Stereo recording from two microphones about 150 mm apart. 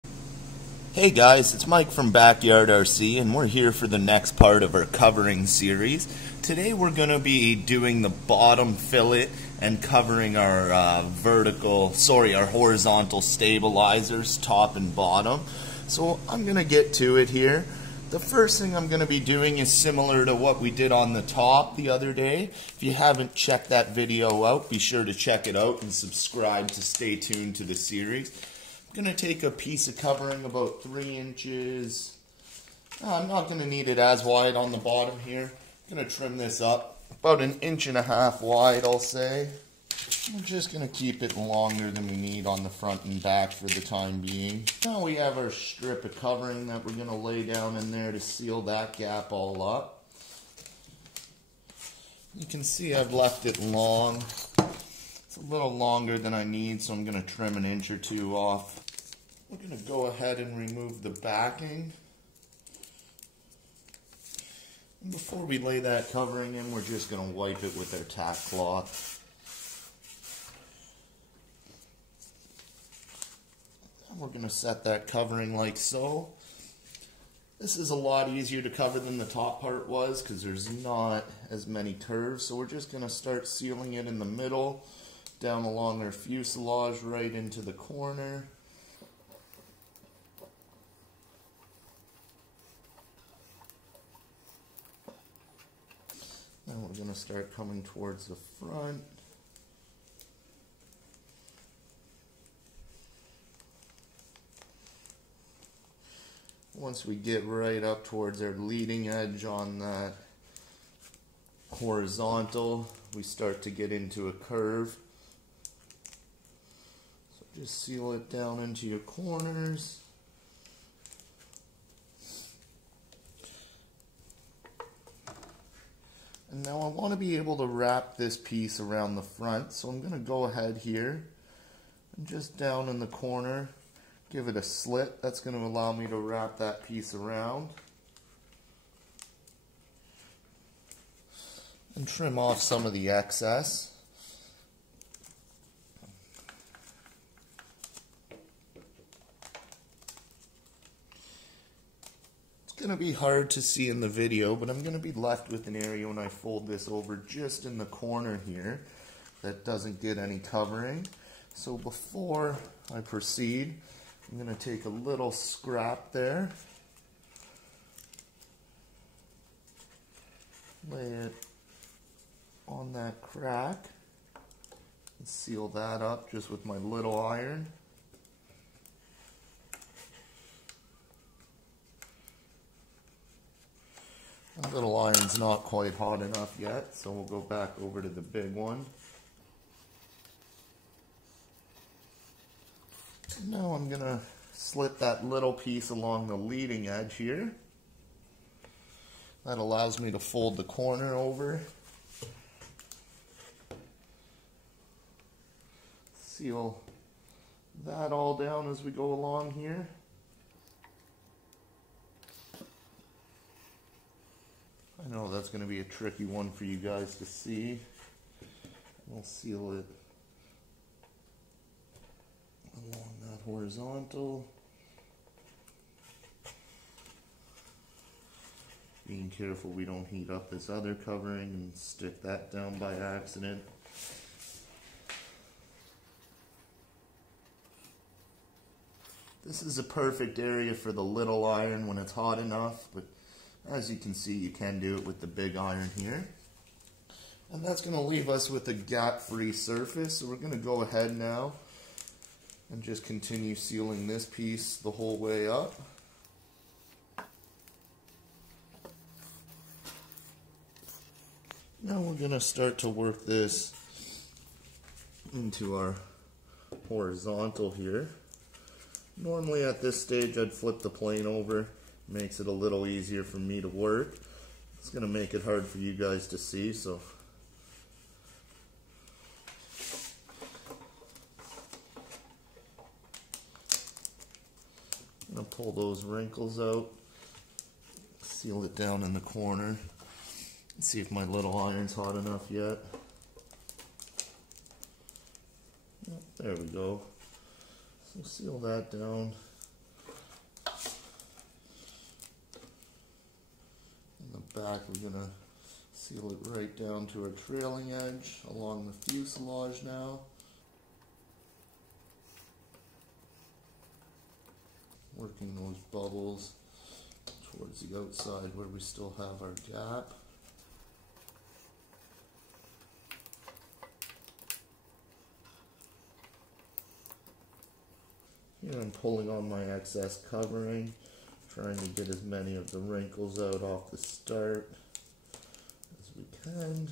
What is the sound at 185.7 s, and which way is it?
Speech, 20° left (ahead or behind).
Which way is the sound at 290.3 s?
65° left (ahead or behind).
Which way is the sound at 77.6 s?
40° left (ahead or behind).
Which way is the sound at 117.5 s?
30° left (ahead or behind).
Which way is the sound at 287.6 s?
20° left (ahead or behind).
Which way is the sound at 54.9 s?
45° left (ahead or behind).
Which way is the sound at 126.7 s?
25° left (ahead or behind).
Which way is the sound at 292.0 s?
20° left (ahead or behind).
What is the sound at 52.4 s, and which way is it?
Speech, 55° left (ahead or behind).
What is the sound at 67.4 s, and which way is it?
Speech, 35° left (ahead or behind).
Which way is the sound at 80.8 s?
40° left (ahead or behind).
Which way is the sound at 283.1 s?
20° left (ahead or behind).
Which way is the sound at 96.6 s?
30° left (ahead or behind).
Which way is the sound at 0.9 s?
35° left (ahead or behind).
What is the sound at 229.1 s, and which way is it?
Speech, 15° left (ahead or behind).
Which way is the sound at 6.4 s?
65° left (ahead or behind).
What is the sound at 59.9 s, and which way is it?
Speech, 60° left (ahead or behind).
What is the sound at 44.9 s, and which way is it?
Speech, 40° left (ahead or behind).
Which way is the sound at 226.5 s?
15° left (ahead or behind).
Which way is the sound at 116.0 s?
10° left (ahead or behind).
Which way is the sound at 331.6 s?
20° left (ahead or behind).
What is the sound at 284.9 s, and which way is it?
Typewriter, 15° left (ahead or behind).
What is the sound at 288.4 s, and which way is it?
Speech, 35° left (ahead or behind).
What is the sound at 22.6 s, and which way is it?
Speech, 45° left (ahead or behind).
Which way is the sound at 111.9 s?
35° left (ahead or behind).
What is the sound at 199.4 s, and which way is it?
Speech, 25° left (ahead or behind).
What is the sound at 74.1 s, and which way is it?
Speech, 35° left (ahead or behind).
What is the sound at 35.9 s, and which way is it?
Speech, 40° left (ahead or behind).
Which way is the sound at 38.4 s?
25° right (ahead or behind).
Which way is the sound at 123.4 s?
50° left (ahead or behind).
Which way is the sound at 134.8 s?
20° left (ahead or behind).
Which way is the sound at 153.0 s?
35° left (ahead or behind).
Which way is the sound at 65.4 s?
60° left (ahead or behind).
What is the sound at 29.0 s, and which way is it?
Speech, 55° left (ahead or behind).